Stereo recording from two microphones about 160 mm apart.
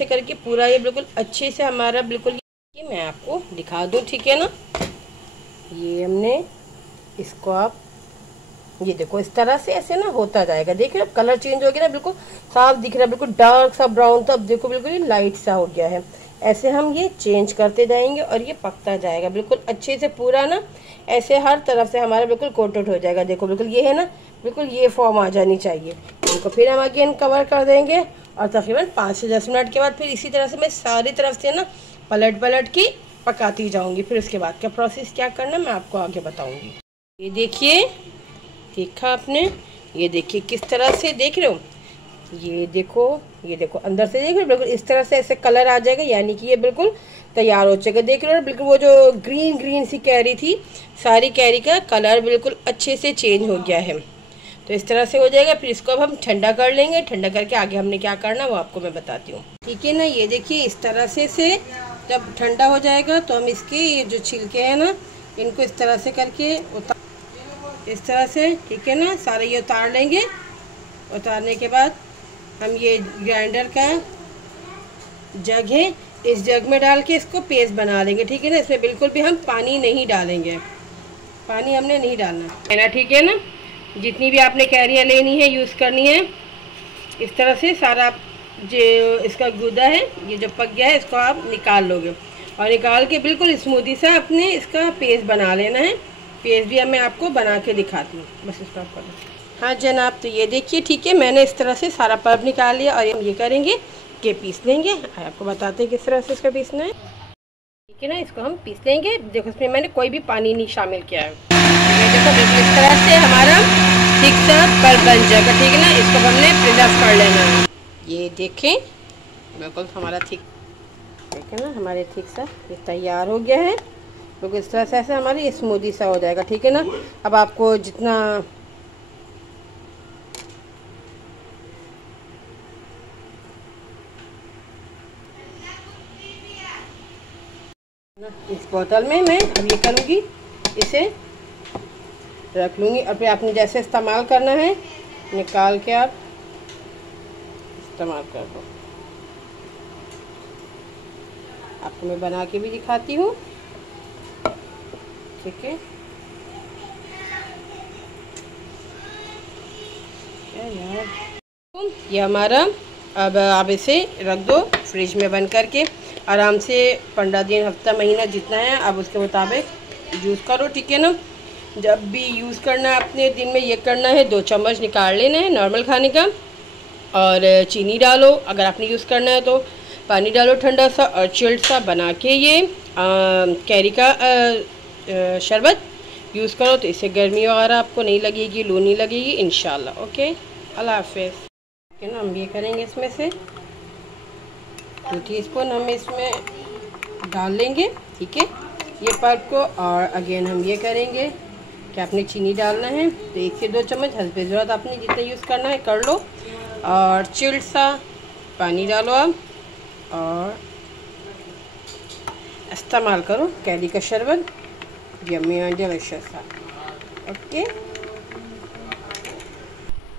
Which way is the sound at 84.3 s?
Centre (ahead or behind).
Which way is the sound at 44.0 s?
20° right (ahead or behind).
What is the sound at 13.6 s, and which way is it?
A woman's voice, 15° right (ahead or behind).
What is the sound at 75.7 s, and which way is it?
A woman's voice, 70° right (ahead or behind).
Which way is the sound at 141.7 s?
Centre (ahead or behind).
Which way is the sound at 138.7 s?
15° right (ahead or behind).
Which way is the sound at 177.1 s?
Centre (ahead or behind).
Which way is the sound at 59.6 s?
65° right (ahead or behind).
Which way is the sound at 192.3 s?
10° right (ahead or behind).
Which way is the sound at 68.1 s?
75° right (ahead or behind).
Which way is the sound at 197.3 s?
5° right (ahead or behind).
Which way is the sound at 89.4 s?
40° right (ahead or behind).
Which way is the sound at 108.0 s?
10° left (ahead or behind).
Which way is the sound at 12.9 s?
15° left (ahead or behind).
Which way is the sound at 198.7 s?
10° right (ahead or behind).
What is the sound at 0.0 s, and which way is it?
A woman's voice, 10° right (ahead or behind).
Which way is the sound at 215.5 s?
15° right (ahead or behind).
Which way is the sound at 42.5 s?
20° right (ahead or behind).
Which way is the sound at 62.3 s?
75° right (ahead or behind).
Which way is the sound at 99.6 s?
5° right (ahead or behind).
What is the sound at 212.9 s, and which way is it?
A woman's voice, 20° right (ahead or behind).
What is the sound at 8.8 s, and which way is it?
A woman's voice, 10° right (ahead or behind).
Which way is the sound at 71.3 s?
75° right (ahead or behind).